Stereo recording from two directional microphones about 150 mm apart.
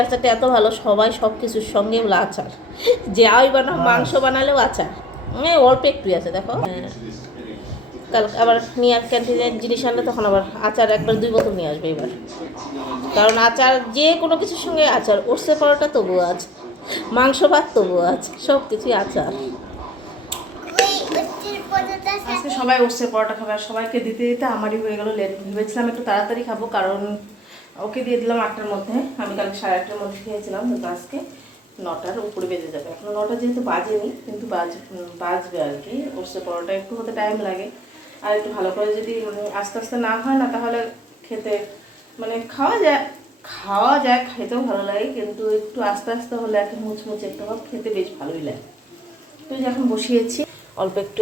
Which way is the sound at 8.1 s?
35° left (ahead or behind).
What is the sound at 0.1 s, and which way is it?
A woman's voice, 30° left (ahead or behind).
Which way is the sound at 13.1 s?
35° left (ahead or behind).